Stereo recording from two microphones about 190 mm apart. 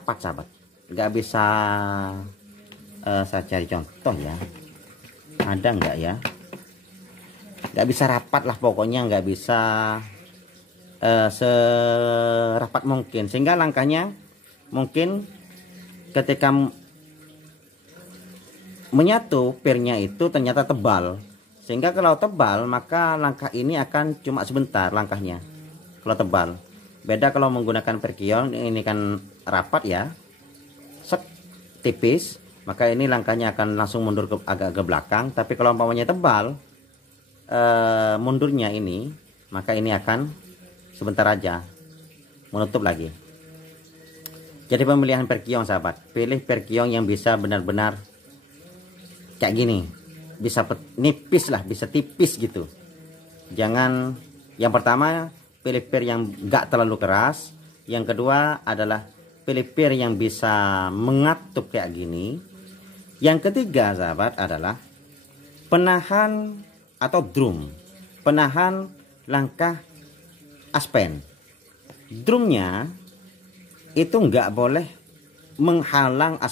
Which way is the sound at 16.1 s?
30° left (ahead or behind).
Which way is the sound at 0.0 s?
30° left (ahead or behind).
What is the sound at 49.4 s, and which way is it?
Speech, 25° left (ahead or behind).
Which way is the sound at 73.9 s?
35° left (ahead or behind).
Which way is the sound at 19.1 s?
30° left (ahead or behind).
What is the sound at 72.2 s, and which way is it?
Speech, 30° left (ahead or behind).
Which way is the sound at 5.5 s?
40° left (ahead or behind).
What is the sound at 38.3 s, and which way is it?
Speech, 30° left (ahead or behind).